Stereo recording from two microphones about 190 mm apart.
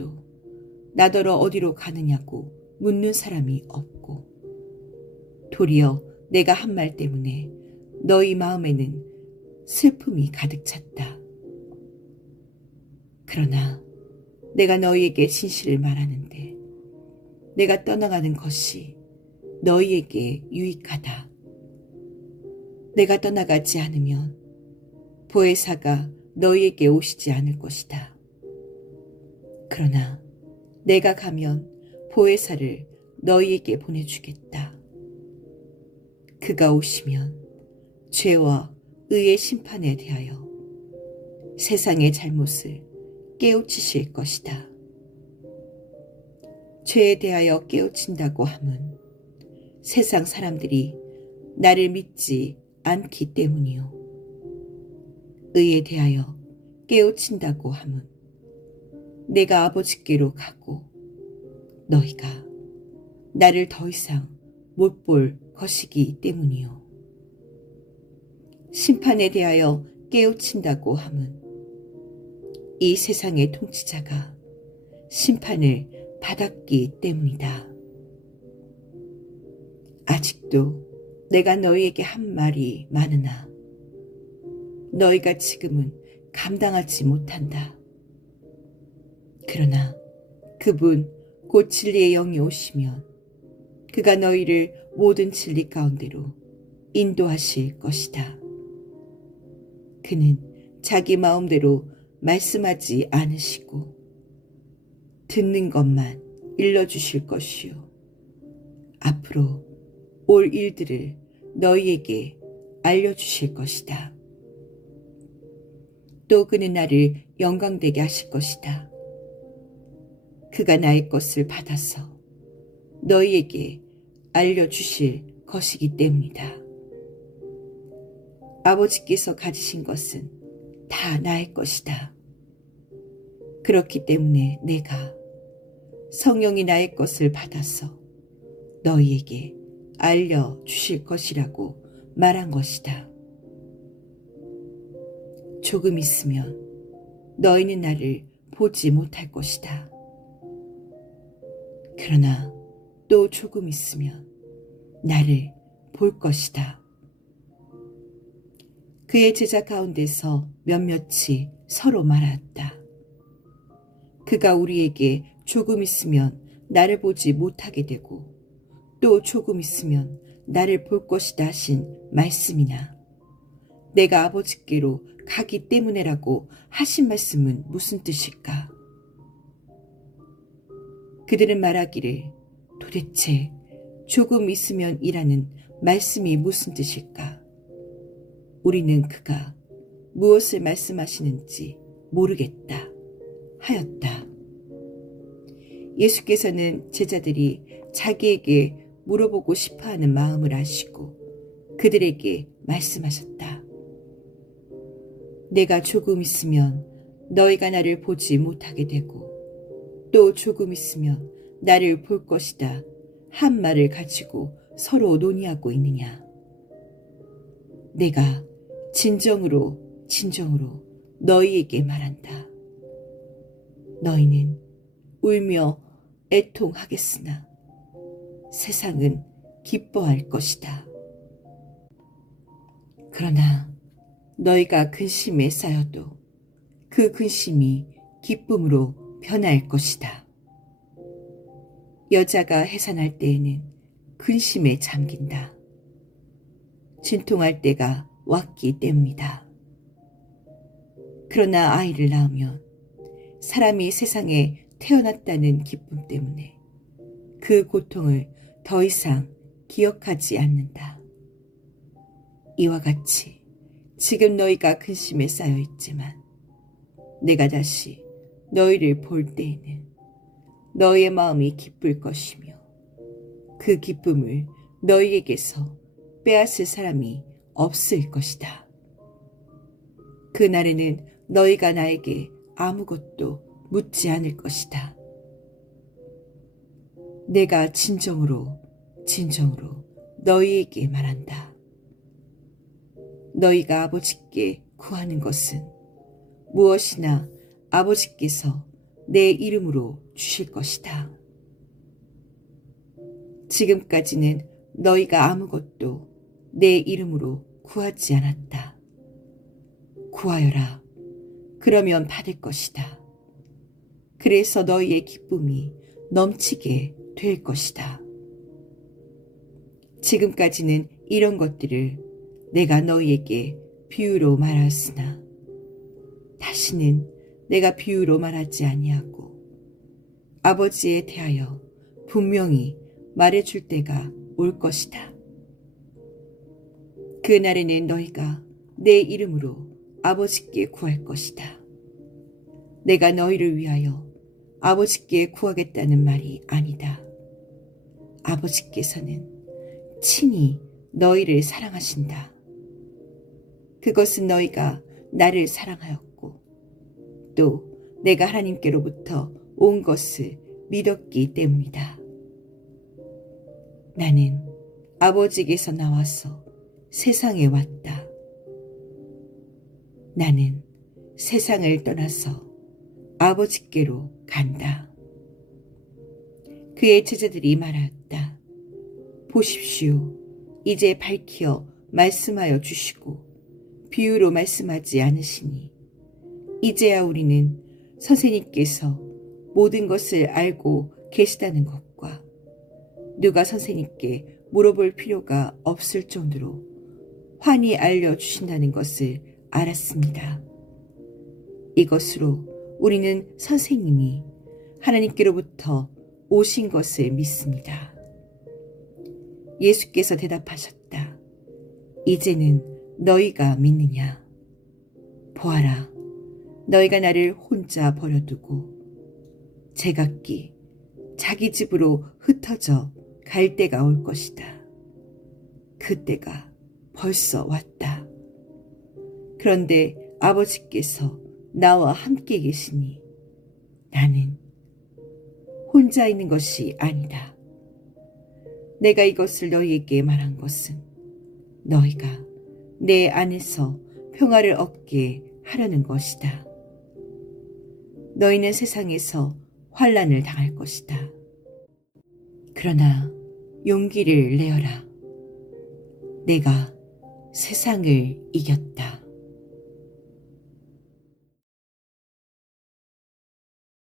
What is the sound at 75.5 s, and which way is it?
Speech, 45° left (ahead or behind).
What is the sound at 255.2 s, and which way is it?
Speech, 45° left (ahead or behind).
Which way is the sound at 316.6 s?
40° left (ahead or behind).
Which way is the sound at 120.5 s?
45° left (ahead or behind).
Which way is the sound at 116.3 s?
40° left (ahead or behind).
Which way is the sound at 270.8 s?
40° left (ahead or behind).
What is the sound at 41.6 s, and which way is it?
Speech, 45° left (ahead or behind).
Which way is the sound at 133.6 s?
45° left (ahead or behind).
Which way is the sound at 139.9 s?
45° left (ahead or behind).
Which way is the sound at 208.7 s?
45° left (ahead or behind).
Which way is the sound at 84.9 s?
45° left (ahead or behind).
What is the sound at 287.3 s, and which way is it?
Speech, 45° left (ahead or behind).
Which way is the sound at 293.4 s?
40° left (ahead or behind).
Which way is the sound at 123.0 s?
45° left (ahead or behind).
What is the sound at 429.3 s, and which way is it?
A woman's voice, 45° left (ahead or behind).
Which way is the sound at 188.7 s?
45° left (ahead or behind).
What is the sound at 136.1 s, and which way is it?
Speech, 40° left (ahead or behind).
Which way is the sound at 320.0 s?
45° left (ahead or behind).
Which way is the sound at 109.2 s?
45° left (ahead or behind).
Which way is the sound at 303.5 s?
40° left (ahead or behind).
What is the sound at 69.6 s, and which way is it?
Speech, 45° left (ahead or behind).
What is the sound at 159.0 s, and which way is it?
A woman's voice, 55° left (ahead or behind).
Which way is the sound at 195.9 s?
40° left (ahead or behind).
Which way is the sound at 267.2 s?
45° left (ahead or behind).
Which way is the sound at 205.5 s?
45° left (ahead or behind).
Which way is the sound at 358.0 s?
45° left (ahead or behind).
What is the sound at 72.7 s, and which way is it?
Speech, 55° left (ahead or behind).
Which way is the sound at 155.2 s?
45° left (ahead or behind).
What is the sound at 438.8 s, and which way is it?
A woman's voice, 45° left (ahead or behind).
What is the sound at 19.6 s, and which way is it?
Speech, 40° left (ahead or behind).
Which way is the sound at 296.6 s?
40° left (ahead or behind).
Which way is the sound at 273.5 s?
45° left (ahead or behind).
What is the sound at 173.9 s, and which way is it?
A woman's voice, 45° left (ahead or behind).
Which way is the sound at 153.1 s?
40° left (ahead or behind).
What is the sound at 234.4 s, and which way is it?
Speech, 40° left (ahead or behind).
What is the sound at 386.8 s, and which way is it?
A woman's voice, 45° left (ahead or behind).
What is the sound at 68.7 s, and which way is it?
Speech, 45° left (ahead or behind).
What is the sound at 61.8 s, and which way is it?
Speech, 50° left (ahead or behind).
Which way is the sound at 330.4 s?
40° left (ahead or behind).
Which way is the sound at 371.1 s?
45° left (ahead or behind).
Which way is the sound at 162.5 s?
45° left (ahead or behind).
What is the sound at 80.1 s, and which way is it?
Speech, 40° left (ahead or behind).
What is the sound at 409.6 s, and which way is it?
A woman's voice, 45° left (ahead or behind).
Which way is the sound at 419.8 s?
45° left (ahead or behind).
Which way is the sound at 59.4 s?
45° left (ahead or behind).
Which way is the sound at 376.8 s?
50° left (ahead or behind).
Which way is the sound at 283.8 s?
40° left (ahead or behind).